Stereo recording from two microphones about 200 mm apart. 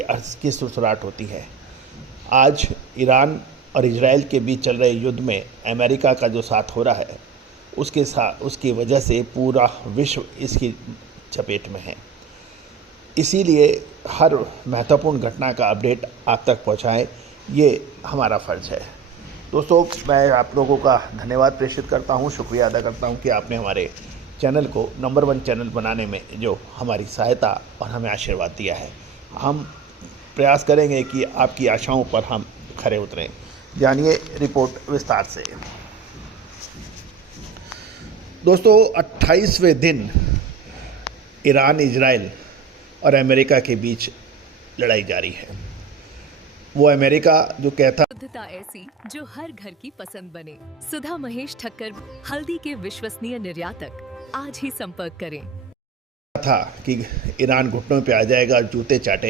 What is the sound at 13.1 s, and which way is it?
Speech, 35° right (ahead or behind).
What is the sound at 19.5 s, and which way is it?
Speech, 40° right (ahead or behind).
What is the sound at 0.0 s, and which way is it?
Speech, 35° right (ahead or behind).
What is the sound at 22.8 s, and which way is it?
Speech, 40° right (ahead or behind).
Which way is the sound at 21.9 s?
35° right (ahead or behind).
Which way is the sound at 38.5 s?
50° right (ahead or behind).